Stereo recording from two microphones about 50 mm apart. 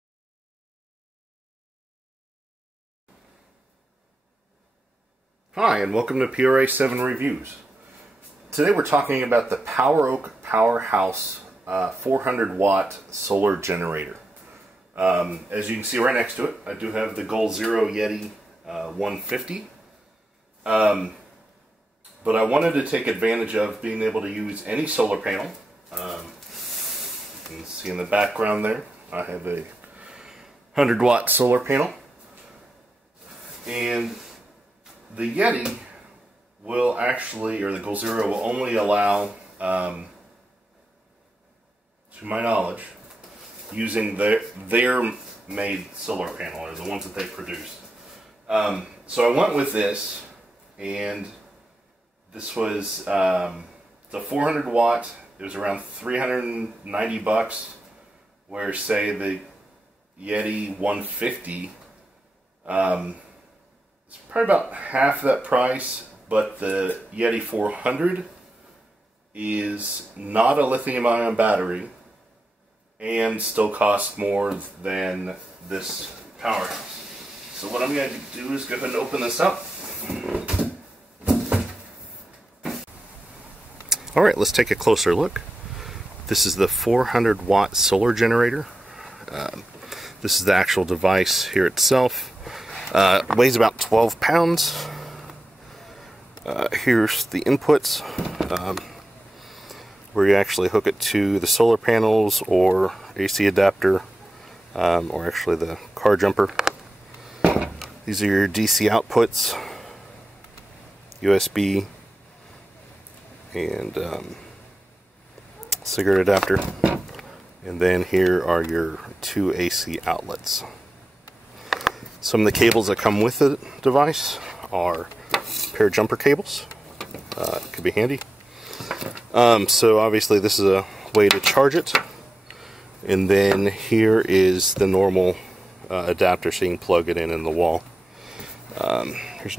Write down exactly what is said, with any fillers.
Hi, and welcome to P R A seven Reviews. Today we're talking about the PowerOak Powerhouse uh, four hundred watt solar generator. Um, as you can see right next to it, I do have the Goal Zero Yeti uh, one fifty. Um, but I wanted to take advantage of being able to use any solar panel. Um, you can see in the background there, I have a one hundred watt solar panel. And the Yeti will actually, or the Goal Zero will only allow, um, to my knowledge, using their, their made solar panel, or the ones that they produce. Um, so I went with this, and this was um, the four hundred watt. It was around three hundred ninety bucks, where say the Yeti one fifty, um, it's probably about half that price, but the Yeti four hundred is not a lithium-ion battery and still costs more than this Powerhouse. So what I'm going to do is go ahead and open this up. Alright, let's take a closer look. This is the four hundred watt solar generator. Um, this is the actual device here itself. Uh, weighs about twelve pounds. Uh, here's the inputs, um, where you actually hook it to the solar panels or A C adapter, um, or actually the car jumper. These are your D C outputs, U S B, and um, cigarette adapter. And then here are your two A C outlets. Some of the cables that come with the device are a pair of jumper cables. Uh, could be handy. Um, so obviously this is a way to charge it. And then here is the normal uh, adapter, so you can plug it in in the wall. Um, here's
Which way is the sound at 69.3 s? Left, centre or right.
Right.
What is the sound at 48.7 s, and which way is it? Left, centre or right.
Speech, centre.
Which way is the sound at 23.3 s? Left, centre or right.
Right.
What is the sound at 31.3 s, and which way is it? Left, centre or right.
Speech, right.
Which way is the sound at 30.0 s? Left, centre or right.
Centre.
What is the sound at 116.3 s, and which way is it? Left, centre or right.
Speech, centre.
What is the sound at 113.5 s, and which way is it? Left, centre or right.
Speech, centre.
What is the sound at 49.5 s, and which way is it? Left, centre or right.
Speech, right.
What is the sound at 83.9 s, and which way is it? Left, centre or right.
Speech, centre.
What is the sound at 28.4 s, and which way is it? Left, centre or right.
Speech, right.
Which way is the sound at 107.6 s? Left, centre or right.
Centre.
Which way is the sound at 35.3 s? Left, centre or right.
Right.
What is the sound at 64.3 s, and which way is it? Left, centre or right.
Speech, right.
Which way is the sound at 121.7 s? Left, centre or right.
Centre.